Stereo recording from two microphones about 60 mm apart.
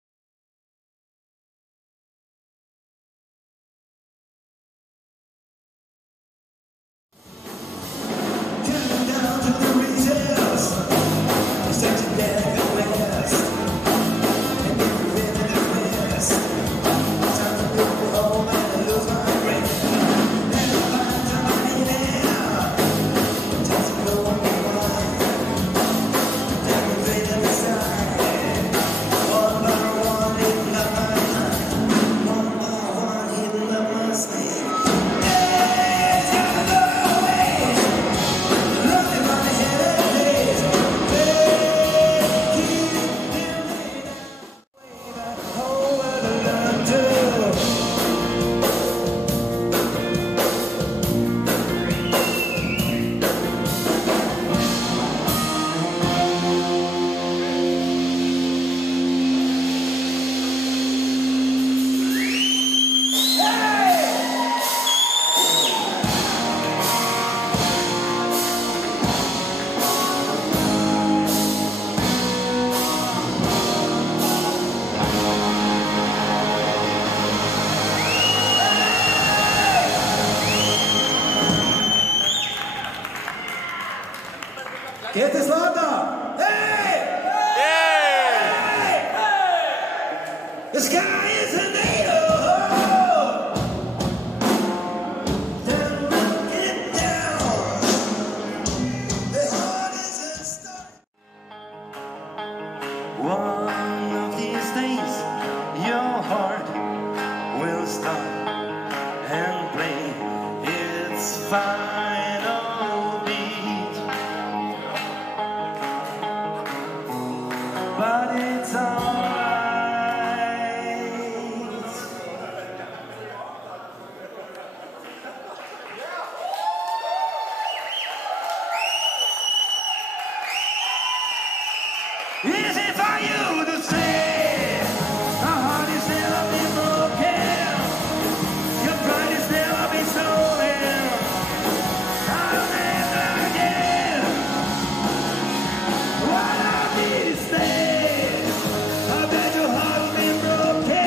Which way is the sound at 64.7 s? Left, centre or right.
Centre.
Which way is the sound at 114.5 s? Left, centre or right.
Centre.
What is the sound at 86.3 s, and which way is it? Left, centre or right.
Crowd, right.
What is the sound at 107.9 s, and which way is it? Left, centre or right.
Music, centre.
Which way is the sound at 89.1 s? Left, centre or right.
Left.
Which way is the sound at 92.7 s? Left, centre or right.
Centre.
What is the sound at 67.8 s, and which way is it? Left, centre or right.
Music, centre.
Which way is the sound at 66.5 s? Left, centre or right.
Right.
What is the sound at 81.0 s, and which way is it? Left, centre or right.
Music, right.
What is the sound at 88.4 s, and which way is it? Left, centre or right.
Music, right.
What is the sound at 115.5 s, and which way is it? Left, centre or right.
Music, centre.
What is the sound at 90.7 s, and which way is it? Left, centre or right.
Music, right.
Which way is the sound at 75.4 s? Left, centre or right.
Right.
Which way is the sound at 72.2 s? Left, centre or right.
Right.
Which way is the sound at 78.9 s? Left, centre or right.
Centre.